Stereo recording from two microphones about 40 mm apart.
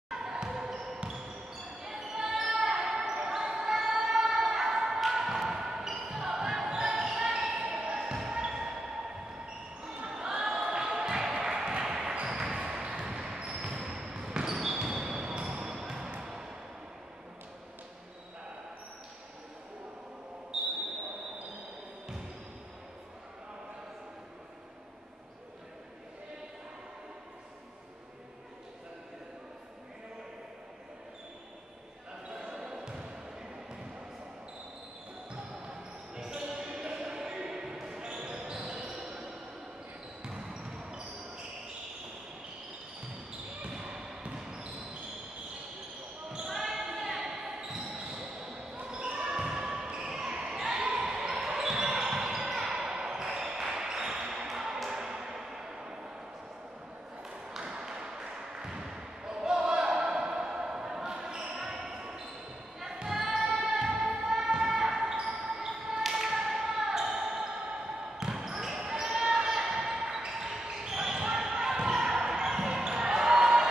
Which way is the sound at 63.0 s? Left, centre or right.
Centre.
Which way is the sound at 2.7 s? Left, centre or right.
Centre.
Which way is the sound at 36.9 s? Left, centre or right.
Centre.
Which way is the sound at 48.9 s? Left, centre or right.
Right.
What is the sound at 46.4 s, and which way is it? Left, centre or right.
Basketball bounce, centre.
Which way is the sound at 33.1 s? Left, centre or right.
Centre.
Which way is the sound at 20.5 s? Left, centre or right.
Centre.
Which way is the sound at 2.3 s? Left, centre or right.
Centre.